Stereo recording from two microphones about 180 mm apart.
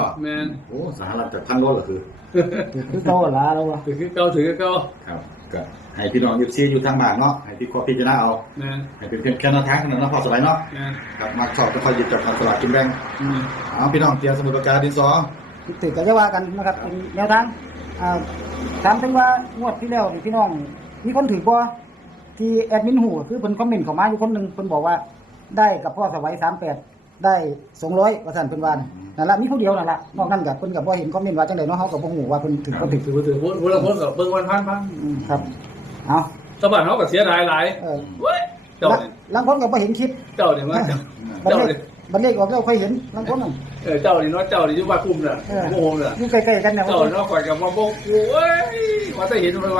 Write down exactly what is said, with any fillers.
แม่นโอ้สหรัฐจากพันโลหรอคือคือเก่าล้าแล้ววะคือเก่าถือเก่าครับก็ให้พี่น้องยูซีอยู่ทางบ้านเนาะให้พี่ขอพิจารณาเอาให้เป็นเพียงแค่แนวทางเนาะพอสบายเนาะครับมาสอบก็คอยหยิบจับสลากกินแบ่งเอาพี่น้องเตรียมสมุดปากกาดินสอติดกันจะว่ากันนะครับเป็นแนวทางถามถึงว่างวดที่แล้วพี่น้องมีคนถือบ่ที่แอดมินหูคือเพิ่นคอมเมนต์เข้ามาอยู่คนหนึ่งเพิ่นบอกว่าได้กับพ่อสวัยสามแปดได้สองร้อยว่าซั่นเพิ่นว่านั่นล่ะมีผู้เดียวนั่นล่ะนอกนั้นก็เพิ่นก็บ่เห็นคอมเมนต์ว่าจังได๋เนาะเฮาก็บ่ฮู้ว่าเพิ่นถือบ่ถือถือถือผู้ละคนก็เบิ่งวันผ่านๆครับเอาชาวบ้านเฮาก็เสียดายหลายเออเว้ยเจ้าบางคนก็บ่เห็นคลิปเจ้านี่ว่าเจ้านี่บันเลขออกแล้วค่อยเห็นบางคนน่ะเออเจ้านี่เนาะเจ้านี่อยู่บ้านคุมน่ะโมโหน่ะอยู่ใกล้ๆกันน่ะเจ้าเนาะข่อยก็บ่บ่โอ้ยว่าแต่เห็นมัน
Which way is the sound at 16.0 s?
20° right (ahead or behind).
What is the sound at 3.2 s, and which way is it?
Speech, 10° right (ahead or behind).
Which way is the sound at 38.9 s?
15° right (ahead or behind).